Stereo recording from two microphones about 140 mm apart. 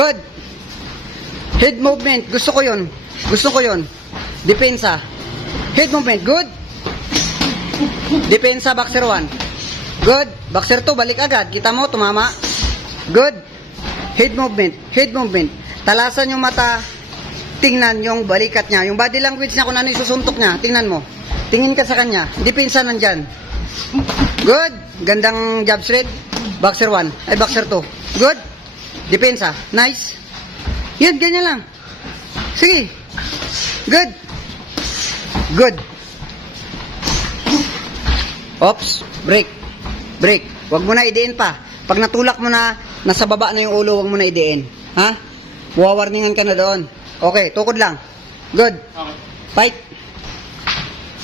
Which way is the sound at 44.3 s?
45° right (ahead or behind).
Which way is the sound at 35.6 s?
20° right (ahead or behind).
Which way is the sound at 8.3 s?
35° right (ahead or behind).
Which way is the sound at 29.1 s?
30° right (ahead or behind).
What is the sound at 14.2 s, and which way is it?
A man's voice, 30° right (ahead or behind).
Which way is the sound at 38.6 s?
35° right (ahead or behind).